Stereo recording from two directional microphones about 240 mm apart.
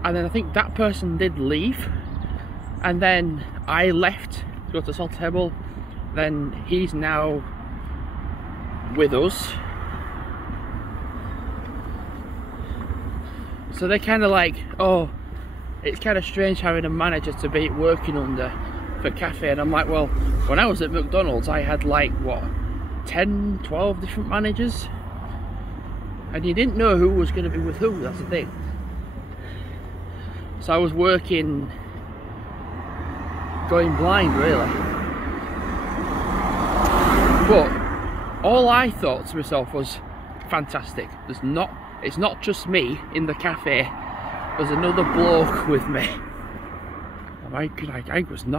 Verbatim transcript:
and then I think that person did leave, and then I left to go to Saltable. Then he's now with us, so they're kind of like, oh, it's kind of strange having a manager to be working under for Cafe. And I'm like, well, when I was at McDonald's I had like what, ten, twelve different managers, and you didn't know who was going to be with who. That's the thing. So I was working going blind really. But all I thought to myself was, fantastic, there's not it's not just me in the cafe, there's another bloke with me. I, I, I was not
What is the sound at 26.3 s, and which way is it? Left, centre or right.
Speech, centre.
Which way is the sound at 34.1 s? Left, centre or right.
Centre.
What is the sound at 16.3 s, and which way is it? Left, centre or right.
Speech, centre.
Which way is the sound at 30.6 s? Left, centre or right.
Centre.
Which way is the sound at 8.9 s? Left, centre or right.
Centre.